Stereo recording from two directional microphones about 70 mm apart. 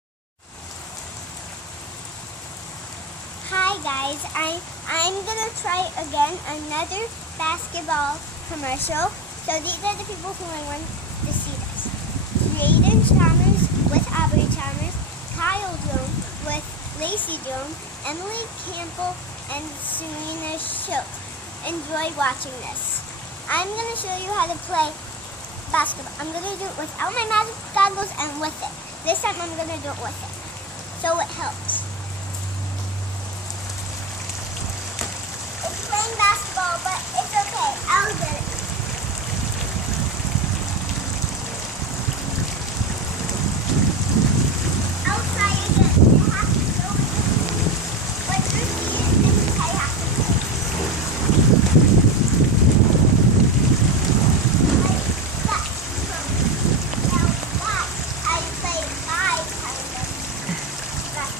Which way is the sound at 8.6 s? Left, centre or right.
Left.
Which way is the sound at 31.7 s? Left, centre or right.
Left.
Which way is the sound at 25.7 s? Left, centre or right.
Left.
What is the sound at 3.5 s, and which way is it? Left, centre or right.
A child's voice, left.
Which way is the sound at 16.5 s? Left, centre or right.
Left.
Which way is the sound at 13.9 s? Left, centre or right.
Left.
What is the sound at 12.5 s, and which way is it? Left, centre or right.
A child's voice, left.